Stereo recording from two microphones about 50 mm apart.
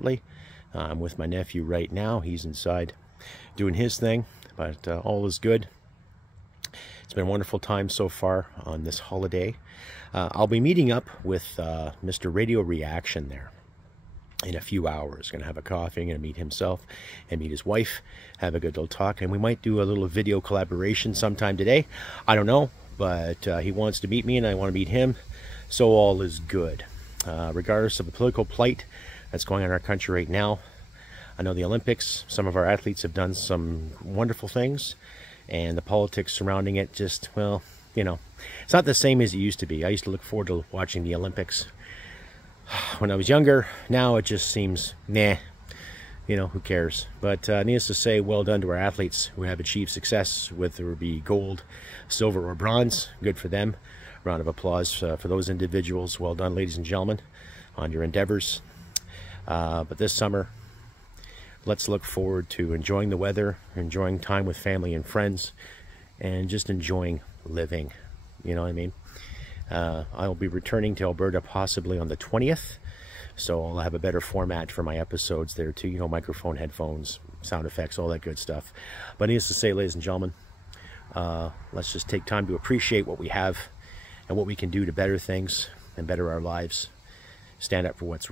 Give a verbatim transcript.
I'm with my nephew right now. He's inside doing his thing, but uh, all is good. It's been a wonderful time so far on this holiday. Uh, I'll be meeting up with uh, Mister Radio Reaction there in a few hours. Going to have a coffee, going to meet himself and meet his wife, have a good little talk, and we might do a little video collaboration sometime today. I don't know, but uh, he wants to meet me and I want to meet him, so all is good. Uh, regardless of the political plight that's going on in our country right now, I know the Olympics, some of our athletes have done some wonderful things, and the politics surrounding it just, well, you know, it's not the same as it used to be. I used to look forward to watching the Olympics when I was younger. Now it just seems, nah, you know, who cares? But uh, needless to say, well done to our athletes who have achieved success, whether it be gold, silver, or bronze. Good for them. Round of applause uh, for those individuals. Well done, ladies and gentlemen, on your endeavors. Uh, but this summer, let's look forward to enjoying the weather, enjoying time with family and friends, and just enjoying living. You know what I mean? Uh, I'll be returning to Alberta possibly on the twentieth, so I'll have a better format for my episodes there too. You know, microphone, headphones, sound effects, all that good stuff. But needless to say, ladies and gentlemen, uh, let's just take time to appreciate what we have and what we can do to better things and better our lives. Stand up for what's right.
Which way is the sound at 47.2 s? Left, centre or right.
Left.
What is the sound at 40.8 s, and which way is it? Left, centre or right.
Speech, left.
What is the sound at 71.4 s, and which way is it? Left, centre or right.
Speech, left.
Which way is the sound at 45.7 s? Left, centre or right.
Left.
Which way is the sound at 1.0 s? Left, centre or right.
Centre.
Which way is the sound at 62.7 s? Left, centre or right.
Left.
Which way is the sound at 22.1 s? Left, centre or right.
Centre.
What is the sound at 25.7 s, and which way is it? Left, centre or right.
Speech, left.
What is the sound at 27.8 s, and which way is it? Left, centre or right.
Speech, left.